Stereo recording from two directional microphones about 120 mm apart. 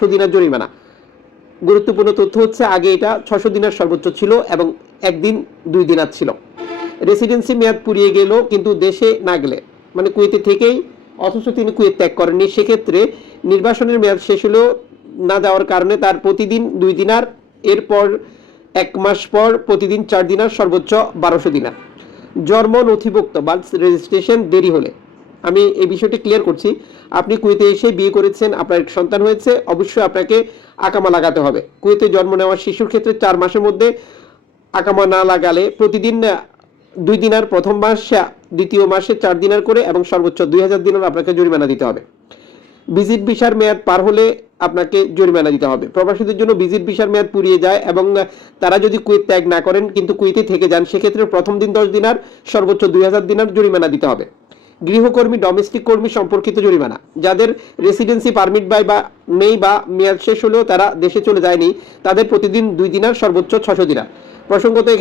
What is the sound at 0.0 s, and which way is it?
Speech, 30° left (ahead or behind).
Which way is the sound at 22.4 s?
25° left (ahead or behind).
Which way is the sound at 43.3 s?
35° left (ahead or behind).